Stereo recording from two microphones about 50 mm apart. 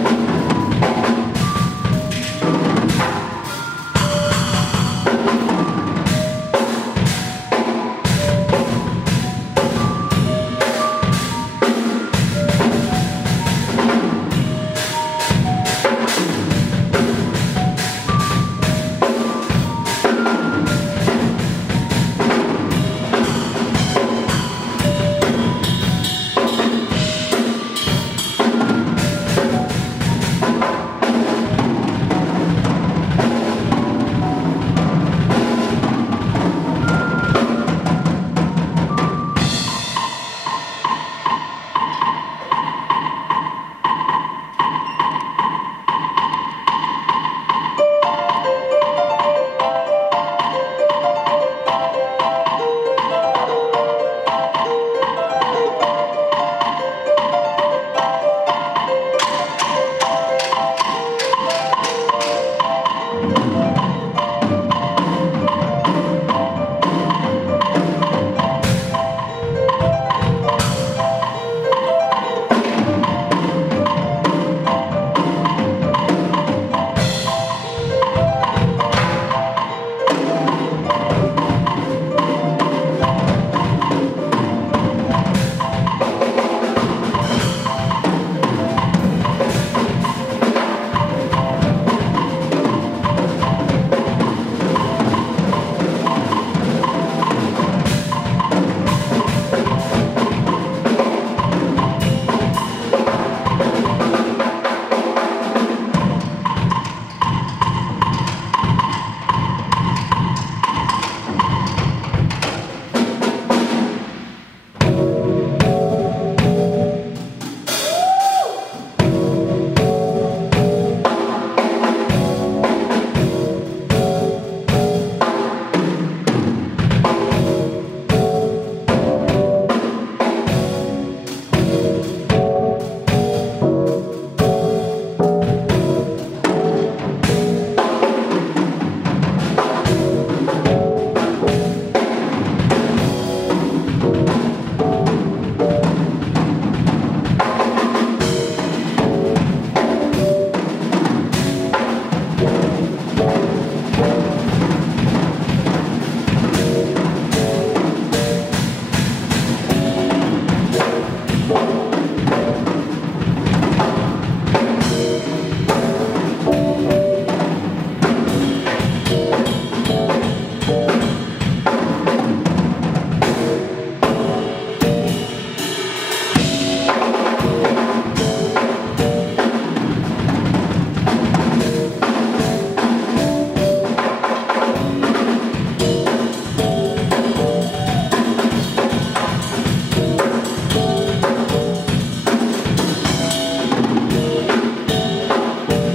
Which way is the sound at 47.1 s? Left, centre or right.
Centre.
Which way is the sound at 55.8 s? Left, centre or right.
Left.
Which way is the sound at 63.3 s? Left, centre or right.
Left.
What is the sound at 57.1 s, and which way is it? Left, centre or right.
Music, left.